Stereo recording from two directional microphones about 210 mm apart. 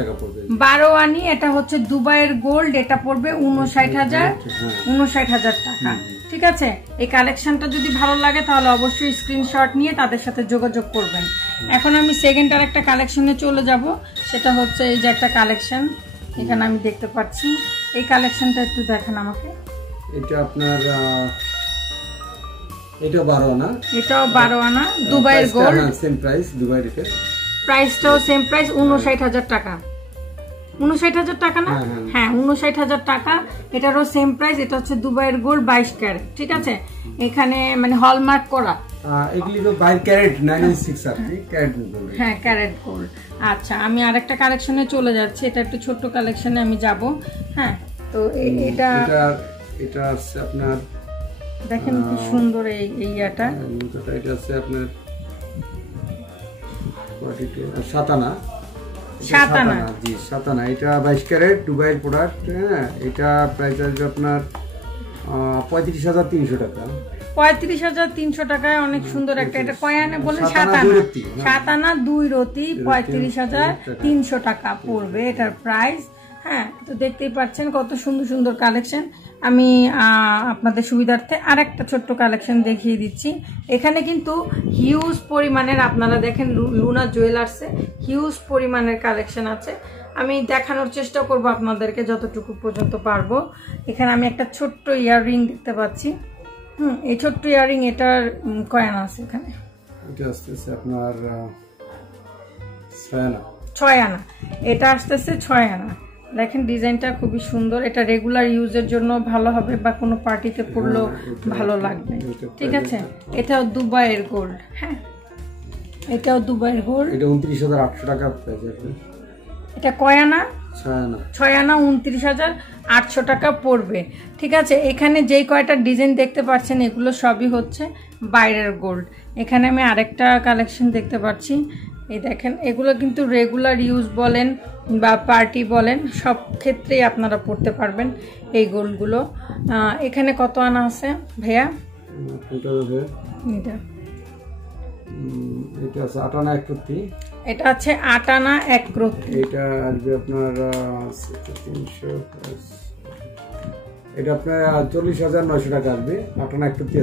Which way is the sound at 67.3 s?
5° left (ahead or behind).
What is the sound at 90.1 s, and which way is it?
A woman's voice, centre (ahead or behind).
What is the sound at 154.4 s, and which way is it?
Speech, 40° right (ahead or behind).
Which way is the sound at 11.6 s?
25° left (ahead or behind).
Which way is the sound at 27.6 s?
Centre (ahead or behind).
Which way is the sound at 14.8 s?
20° left (ahead or behind).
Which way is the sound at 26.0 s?
50° right (ahead or behind).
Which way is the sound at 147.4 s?
Centre (ahead or behind).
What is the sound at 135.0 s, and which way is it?
A woman's voice, centre (ahead or behind).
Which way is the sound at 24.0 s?
5° left (ahead or behind).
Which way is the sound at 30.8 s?
Centre (ahead or behind).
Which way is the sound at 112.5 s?
5° left (ahead or behind).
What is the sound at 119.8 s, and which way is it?
A woman's voice, 10° left (ahead or behind).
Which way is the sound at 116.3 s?
25° left (ahead or behind).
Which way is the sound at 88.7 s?
Centre (ahead or behind).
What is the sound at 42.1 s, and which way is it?
A woman's voice, 10° left (ahead or behind).